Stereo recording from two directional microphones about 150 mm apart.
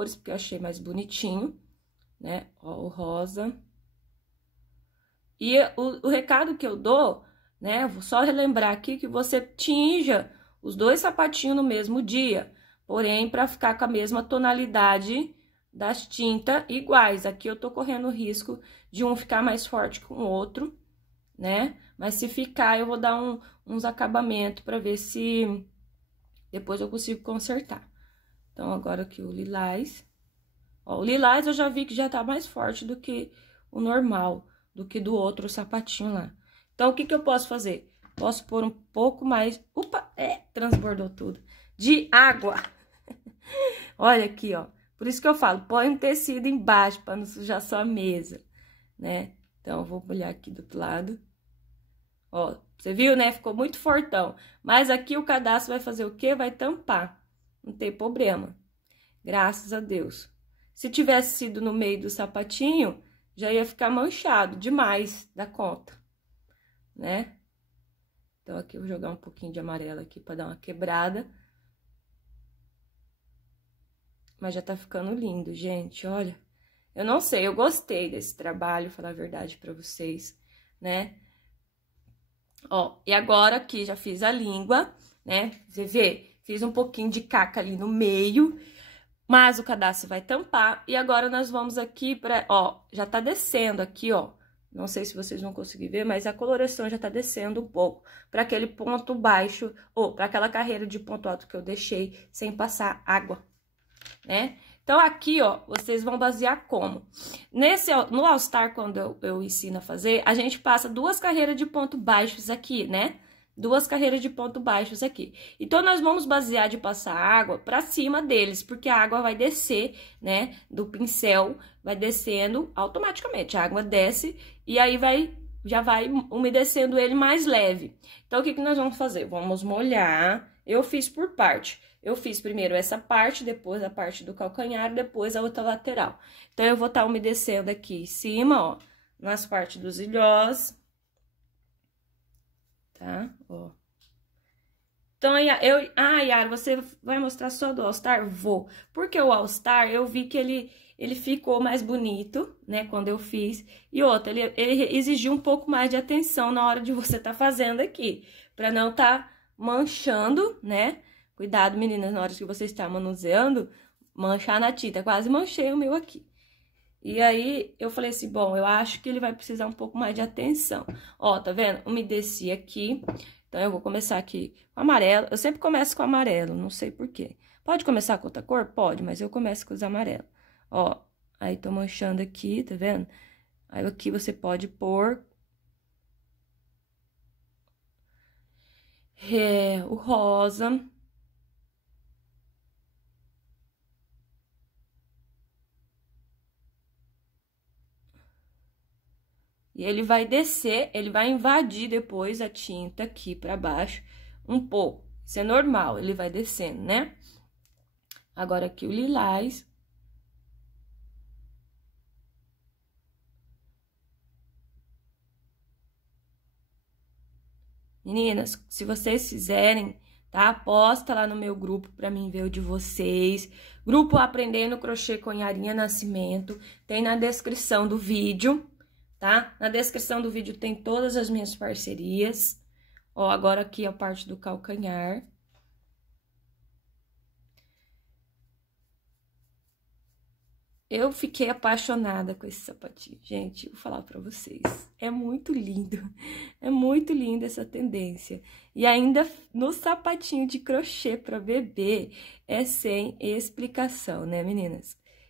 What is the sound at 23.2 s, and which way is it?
Speech, 30° right (ahead or behind).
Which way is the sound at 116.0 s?
35° right (ahead or behind).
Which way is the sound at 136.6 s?
50° right (ahead or behind).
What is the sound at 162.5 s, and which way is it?
Speech, 40° right (ahead or behind).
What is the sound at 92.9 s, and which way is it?
Speech, 30° right (ahead or behind).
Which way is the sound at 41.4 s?
30° right (ahead or behind).